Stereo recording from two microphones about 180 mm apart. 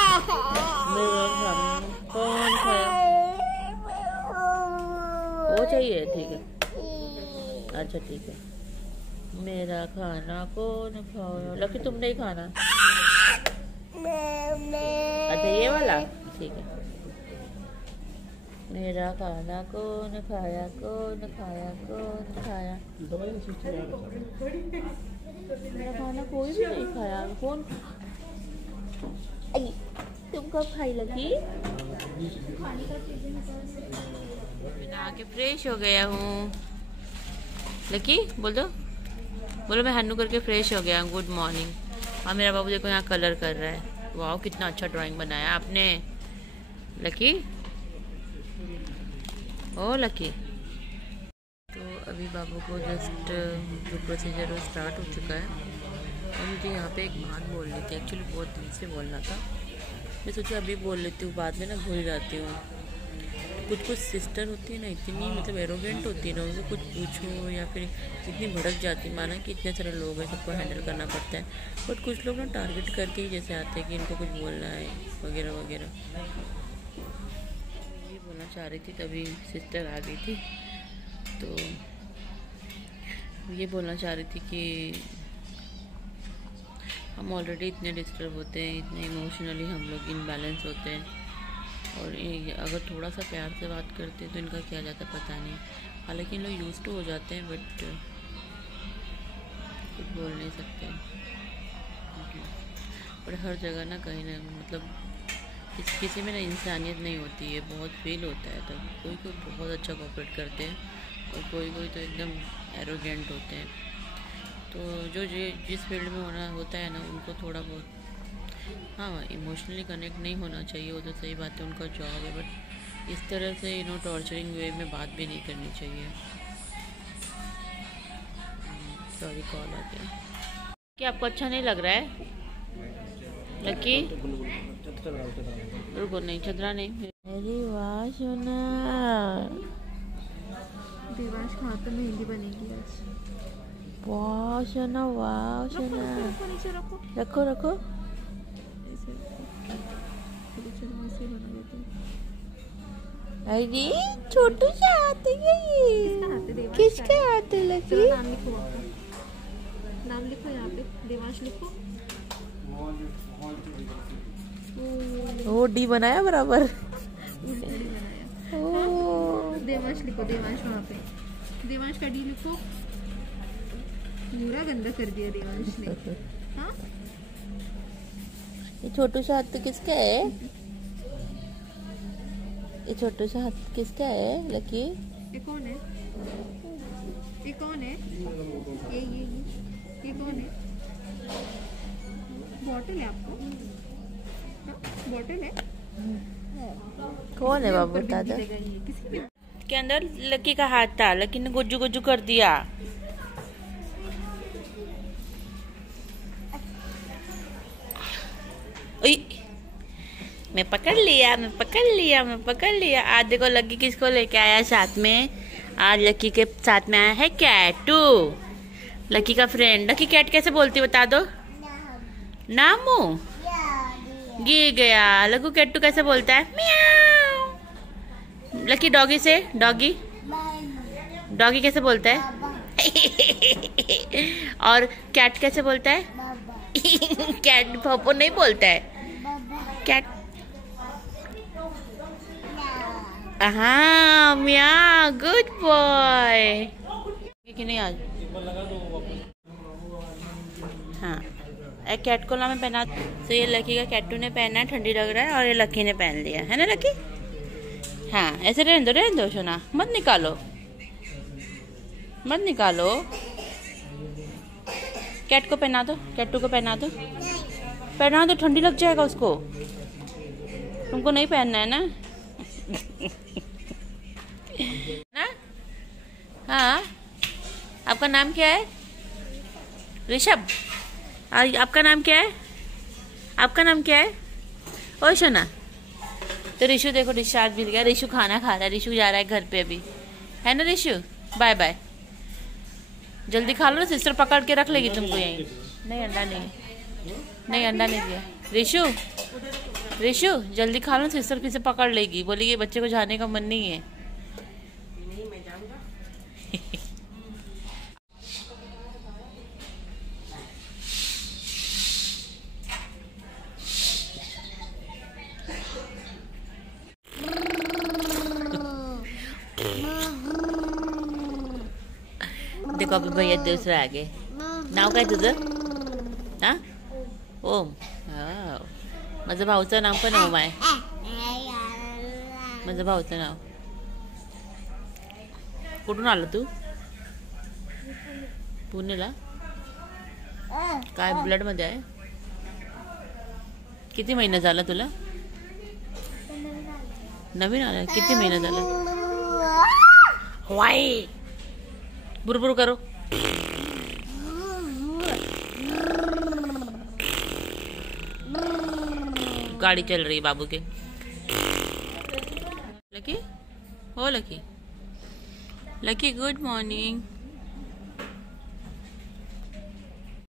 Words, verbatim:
Mưa hầm con theo. वो चाहिए ठीक है अच्छा ठीक है मेरा खाना कौन खाओ लकी तुम नहीं खाना अच्छा ये वाला ठीक है मेरा खाना कौन खाया कौन खाया कौन खाया मेरा खाना कोई भी नहीं खाया कौन तुम कब खाई लगी आके फ्रेश हो गया हूँ लकी बोल दो बोलो मैं हन्नू करके फ्रेश हो गया गुड मॉर्निंग और मेरा बाबू देखो यहाँ कलर कर रहा है वाह कितना अच्छा ड्राइंग बनाया आपने लकी ओ लकी तो अभी बाबू को जस्ट जो प्रोसीजर वो स्टार्ट हो चुका है और मुझे यहाँ पे एक बात बोलनी थी एक्चुअली बहुत दिन से बोलना था मैं सोचा अभी बोल लेती हूँ बाद में ना भूल जाती हूँ कुछ कुछ सिस्टर होती है ना इतनी मतलब एरोगेंट होती है ना उनको कुछ पूछो या फिर इतनी भड़क जाती है माना कि इतने सारे लोग हैं सबको हैंडल करना पड़ता है बट कुछ लोग ना टारगेट करके ही जैसे आते हैं कि इनको कुछ बोलना है वगैरह वगैरह ये बोलना चाह रही थी तभी सिस्टर आ गई थी तो ये बोलना चाह रही थी कि हम ऑलरेडी इतने डिस्टर्ब होते हैं इतने इमोशनली हम लोग इनबैलेंस होते हैं और अगर थोड़ा सा प्यार से बात करते हैं तो इनका क्या जाता पता नहीं हालांकि इन लोग यूज टू हो जाते हैं बट कुछ बोल नहीं सकते पर हर जगह ना कहीं ना मतलब किसी किसी में ना इंसानियत नहीं होती है बहुत फील होता है तब कोई कोई बहुत अच्छा कोऑपरेट करते हैं और कोई कोई तो एकदम एरोगेंट होते हैं तो जो जिस फील्ड में होना होता है ना उनको थोड़ा बहुत हाँ इमोशनली कनेक्ट नहीं होना चाहिए वो तो सही बात है उनका जॉब है बट इस तरह से यू नो टॉर्चरिंग वे में बात भी नहीं करनी चाहिए सॉरी कॉल आ गया क्या आपको अच्छा नहीं लग रहा है लकी रुको नहीं चदरा नहीं अरे वाह सोना दिवाश खा तो मेहंदी बनेगी आज वाह सोना वाह सोना रखो रखो अरे छोटू सा हाथ है ये किसका हाथ है लकी नाम लिखो नाम लिखो यहाँ पे देवांश लिखो ओ डी बनाया बराबर ओ देवांश लिखो देवांश वहाँ पे देवांश का डी लिखो पूरा गंदा कर दिया देवांश ने हाँ ये छोटू सा हाथ तो किसका है ये छोटू सा हाथ किसका है लकी ये कौन है ये कौन है ये ये ये कौन है बॉटल है आपको बॉटल है कौन है बाबू दादा के अंदर लकी का हाथ था लकी ने गुज्जू गुज्जू कर दिया मैं पकड़ लिया मैं पकड़ लिया मैं पकड़ लिया। आज देखो लकी किसको लेके आया साथ में। आज लकी के साथ में आया है कैटू, लकी का फ्रेंड। लकी कैट कैसे बोलती बता दो। नामू गिर गया। लकू कैटू कैसे बोलता है। म्याऊ। लकी डॉगी से डॉगी डॉगी कैसे बोलता है। और कैट कैसे बोलता है। कैट पप्पू नहीं बोलता है। कैट हाँ म्याऊ गुड बॉय कि नहीं आज। हाँ एक कैट को मैं पहना तो ये लकी का कैटू ने पहना है, ठंडी लग रहा है और ये लकी ने पहन लिया है ना लकी। हाँ ऐसे रहने दो रहने दो सोना, मत निकालो मत निकालो। कैट को पहना दो, कैटू को पहना दो पहना दो, ठंडी लग जाएगा उसको। तुमको नहीं पहनना है ना। ना हाँ आपका नाम क्या है। ऋषभ। आपका नाम क्या है। आपका नाम क्या है। ओ सोना। तो ऋषु देखो डिस्चार्ज मिल गया। ऋषु खाना खा रहा है। ऋषु जा रहा है घर पे अभी है ना। ऋषु बाय बाय, जल्दी खा लो ना, सिस्टर पकड़ के रख लेगी तुमको यहीं। नहीं अंडा नहीं नहीं अंडा नहीं दिया। ऋषु ऋषु जल्दी खा लो, सिस्टर फिर से पकड़ लेगी, बोलेगी बच्चे को जाने का मन नहीं है। नहीं मैं जाऊंगा। देखो अभी भैया दूसरा आगे। नाव काय तुझं। हाँ ओम। माझं भाऊचं नाव पण ओम आहे। माझं भाऊचं नाव। कुठून आला तू। पुणेला। काय ब्लड मध्ये आहे। किती महिना झाला तुला। नवीन आला किती महिना झाला। वाई बुरबुर करो। गाड़ी चल रही है बाबू के। लकी हो लकी लकी गुड मॉर्निंग।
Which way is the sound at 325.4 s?
30° left (ahead or behind).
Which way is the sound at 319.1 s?
Centre (ahead or behind).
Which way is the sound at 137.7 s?
20° right (ahead or behind).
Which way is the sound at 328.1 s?
35° right (ahead or behind).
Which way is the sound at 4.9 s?
10° left (ahead or behind).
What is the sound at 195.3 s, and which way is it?
Speech, 45° left (ahead or behind).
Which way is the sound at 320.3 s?
20° left (ahead or behind).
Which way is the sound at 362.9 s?
15° left (ahead or behind).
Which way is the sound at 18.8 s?
30° left (ahead or behind).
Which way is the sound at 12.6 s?
10° left (ahead or behind).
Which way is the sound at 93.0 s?
Centre (ahead or behind).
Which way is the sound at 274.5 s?
10° left (ahead or behind).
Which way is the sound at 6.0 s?
10° left (ahead or behind).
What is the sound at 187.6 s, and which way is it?
Speech, 45° left (ahead or behind).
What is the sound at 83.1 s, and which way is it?
Speech, 10° left (ahead or behind).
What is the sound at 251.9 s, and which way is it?
Speech, 5° left (ahead or behind).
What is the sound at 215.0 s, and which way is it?
A woman's voice, 15° right (ahead or behind).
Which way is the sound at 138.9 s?
20° right (ahead or behind).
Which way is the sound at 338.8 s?
25° right (ahead or behind).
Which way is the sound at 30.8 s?
30° left (ahead or behind).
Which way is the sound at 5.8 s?
30° left (ahead or behind).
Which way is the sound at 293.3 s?
5° right (ahead or behind).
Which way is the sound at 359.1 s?
5° right (ahead or behind).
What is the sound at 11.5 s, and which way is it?
A woman's voice, 30° left (ahead or behind).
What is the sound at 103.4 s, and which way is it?
Speech, 5° left (ahead or behind).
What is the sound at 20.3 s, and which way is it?
A woman's voice, 20° left (ahead or behind).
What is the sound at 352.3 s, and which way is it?
Fart, centre (ahead or behind).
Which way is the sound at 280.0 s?
Centre (ahead or behind).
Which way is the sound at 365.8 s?
10° left (ahead or behind).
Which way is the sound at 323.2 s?
35° right (ahead or behind).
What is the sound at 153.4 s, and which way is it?
A woman's voice, 30° right (ahead or behind).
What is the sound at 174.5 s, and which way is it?
Speech, 60° left (ahead or behind).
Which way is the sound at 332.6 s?
35° right (ahead or behind).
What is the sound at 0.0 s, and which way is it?
Baby cry, 10° left (ahead or behind).